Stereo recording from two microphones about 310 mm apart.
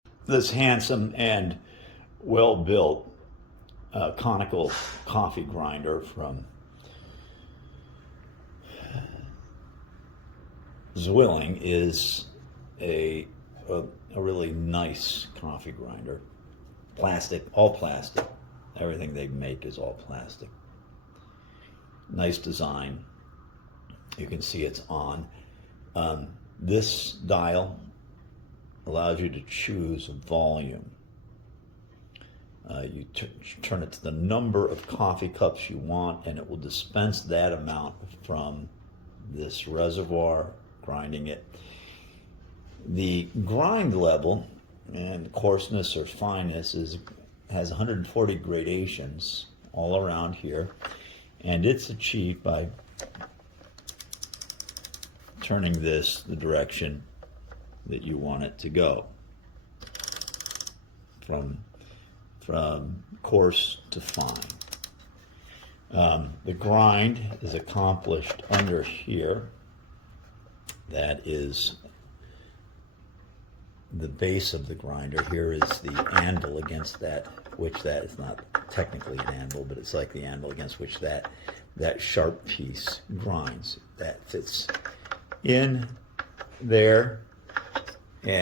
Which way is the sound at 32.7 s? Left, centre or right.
Centre.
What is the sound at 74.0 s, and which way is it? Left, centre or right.
Speech, centre.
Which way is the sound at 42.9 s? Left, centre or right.
Centre.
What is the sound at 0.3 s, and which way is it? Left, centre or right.
Speech, centre.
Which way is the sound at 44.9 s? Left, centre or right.
Centre.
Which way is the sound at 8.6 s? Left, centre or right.
Left.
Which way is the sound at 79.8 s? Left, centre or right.
Centre.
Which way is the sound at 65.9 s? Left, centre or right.
Left.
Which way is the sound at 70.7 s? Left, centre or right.
Centre.